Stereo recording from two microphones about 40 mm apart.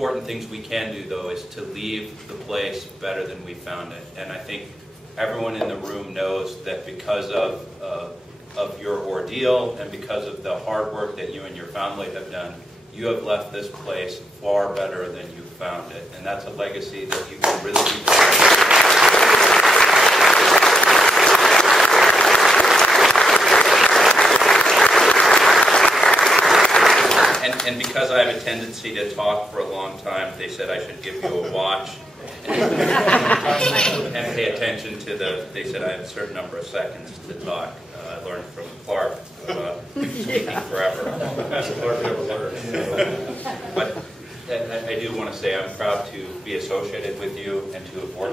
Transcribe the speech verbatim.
important things we can do, though, is to leave the place better than we found it. And I think everyone in the room knows that because of, uh, of your ordeal and because of the hard work that you and your family have done, you have left this place far better than you found it. And that's a legacy that you can really be proud of. And because I have a tendency to talk for a long time, they said I should give you a watch and, and pay attention to the, they said I have a certain number of seconds to talk. Uh, I learned from Clark about speaking forever. But I, I do want to say I'm proud to be associated with you and to have worked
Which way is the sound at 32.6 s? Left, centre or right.
Centre.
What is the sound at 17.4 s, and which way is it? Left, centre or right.
Speech, right.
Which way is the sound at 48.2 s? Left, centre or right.
Centre.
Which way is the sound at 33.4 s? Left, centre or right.
Centre.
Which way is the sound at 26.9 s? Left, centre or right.
Centre.